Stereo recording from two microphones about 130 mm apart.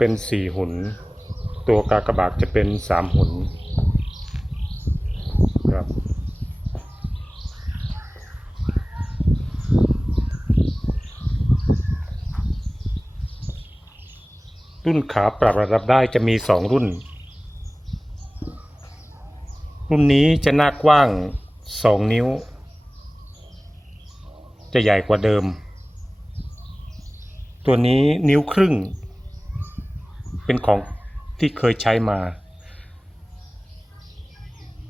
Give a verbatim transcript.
เป็นสี่หุนตัวกากบาทจะเป็นสามหุนครับรุ่นขาปรับระดับได้จะมีสองรุ่นรุ่นนี้จะหน้ากว้างสองนิ้วจะใหญ่กว่าเดิมตัวนี้นิ้วครึ่งเป็นของที่เคยใช้มา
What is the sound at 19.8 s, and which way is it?
Speech, centre (ahead or behind).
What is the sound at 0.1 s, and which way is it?
Speech, 5° left (ahead or behind).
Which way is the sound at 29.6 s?
15° right (ahead or behind).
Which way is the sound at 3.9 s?
Centre (ahead or behind).